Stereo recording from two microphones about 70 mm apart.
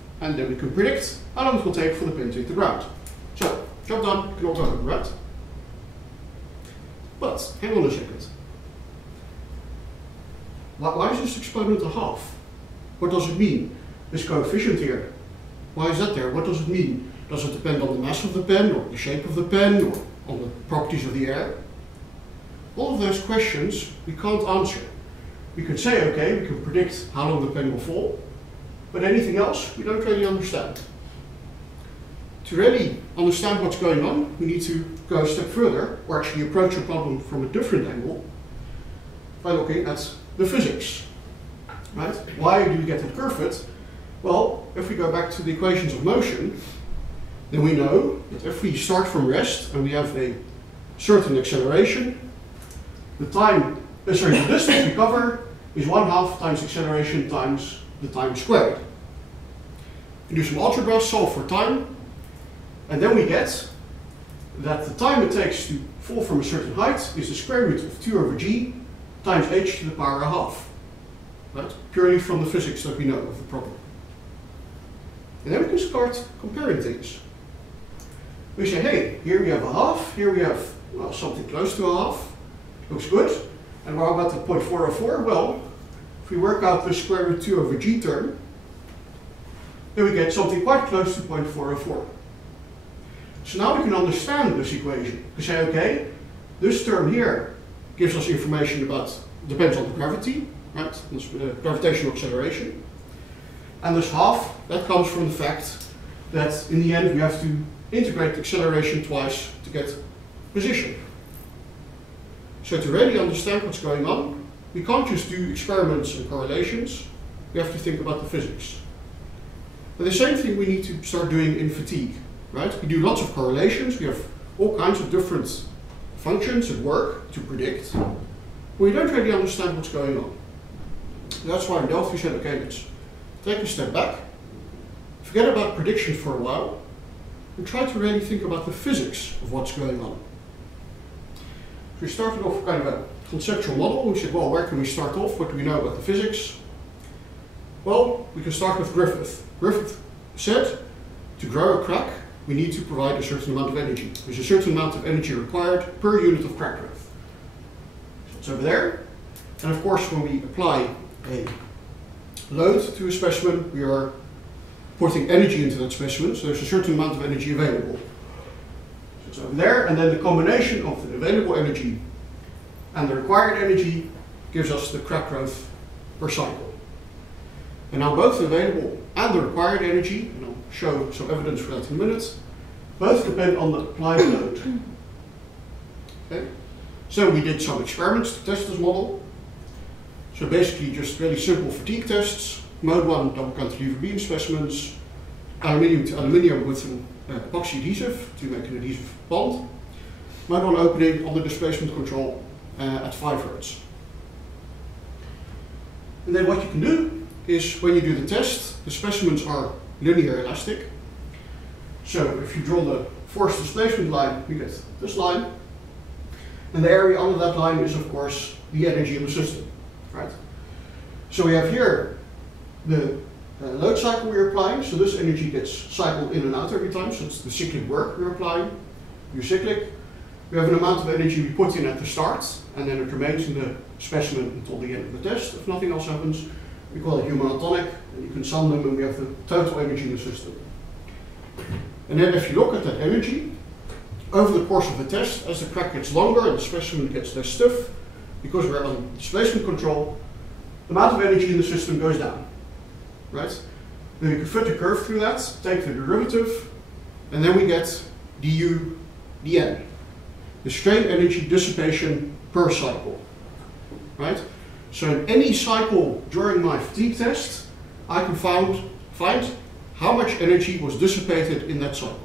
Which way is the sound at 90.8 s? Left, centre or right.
Centre.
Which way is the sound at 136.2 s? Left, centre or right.
Centre.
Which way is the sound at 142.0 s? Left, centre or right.
Centre.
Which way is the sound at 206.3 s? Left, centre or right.
Centre.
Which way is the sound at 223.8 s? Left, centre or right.
Centre.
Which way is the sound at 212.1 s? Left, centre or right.
Centre.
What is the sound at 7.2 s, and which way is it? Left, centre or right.
Speech, centre.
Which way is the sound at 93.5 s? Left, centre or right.
Centre.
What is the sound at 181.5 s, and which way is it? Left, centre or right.
Speech, centre.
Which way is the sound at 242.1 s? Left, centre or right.
Centre.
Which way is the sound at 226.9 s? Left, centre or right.
Right.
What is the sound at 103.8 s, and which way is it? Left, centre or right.
A man's voice, centre.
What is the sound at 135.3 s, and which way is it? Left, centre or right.
Speech, centre.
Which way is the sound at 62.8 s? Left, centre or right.
Centre.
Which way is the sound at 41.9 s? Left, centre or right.
Centre.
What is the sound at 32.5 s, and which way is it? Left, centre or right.
A man's voice, centre.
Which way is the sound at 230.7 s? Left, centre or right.
Centre.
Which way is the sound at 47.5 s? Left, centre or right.
Centre.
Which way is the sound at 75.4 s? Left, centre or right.
Centre.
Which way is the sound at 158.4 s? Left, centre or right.
Centre.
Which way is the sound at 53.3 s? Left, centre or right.
Centre.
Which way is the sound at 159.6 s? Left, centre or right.
Centre.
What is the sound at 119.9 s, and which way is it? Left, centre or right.
Speech, centre.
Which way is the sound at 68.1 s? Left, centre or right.
Centre.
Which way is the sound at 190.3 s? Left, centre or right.
Centre.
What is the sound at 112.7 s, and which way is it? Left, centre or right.
A man's voice, centre.